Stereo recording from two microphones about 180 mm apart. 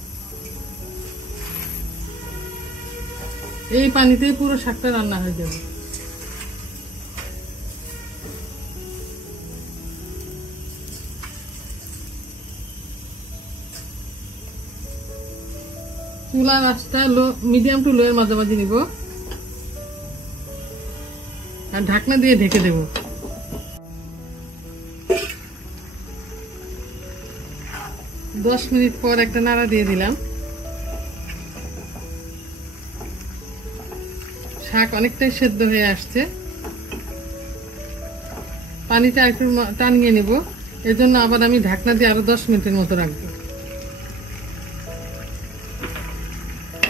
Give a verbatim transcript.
এই পানিতেই পুরো শাকটা রান্না হয়ে যাবে। চুলার আঁচটা লো মিডিয়াম টু লো এর মাঝামাঝি নিব আর ঢাকনা দিয়ে ঢেকে দেব। দশ মিনিট পর একটা নাড়া দিয়ে দিলাম। শাক অনেকটাই সেদ্ধ হয়ে আসছে, পানিটা একটু টানিয়ে নিব। এজন্য আবার আমি ঢাকনা দিয়ে আরো দশ মিনিটের মতো রাখবো।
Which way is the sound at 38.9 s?
50° right (ahead or behind).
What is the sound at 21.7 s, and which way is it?
Speech, 45° right (ahead or behind).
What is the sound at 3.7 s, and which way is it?
A man's voice, 40° right (ahead or behind).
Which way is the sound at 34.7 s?
50° right (ahead or behind).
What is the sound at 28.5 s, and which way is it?
Speech, 50° right (ahead or behind).